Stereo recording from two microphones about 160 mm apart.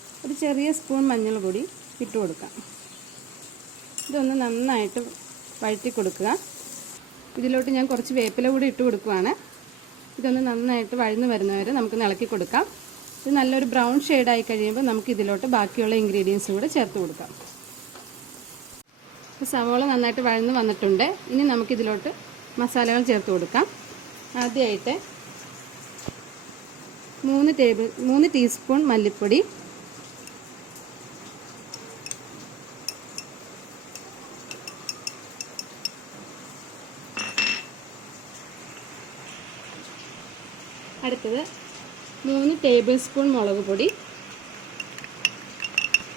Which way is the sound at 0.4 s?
50° right (ahead or behind).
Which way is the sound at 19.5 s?
45° right (ahead or behind).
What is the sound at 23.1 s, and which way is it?
Speech, 50° right (ahead or behind).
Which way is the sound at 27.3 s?
55° right (ahead or behind).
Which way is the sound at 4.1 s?
45° right (ahead or behind).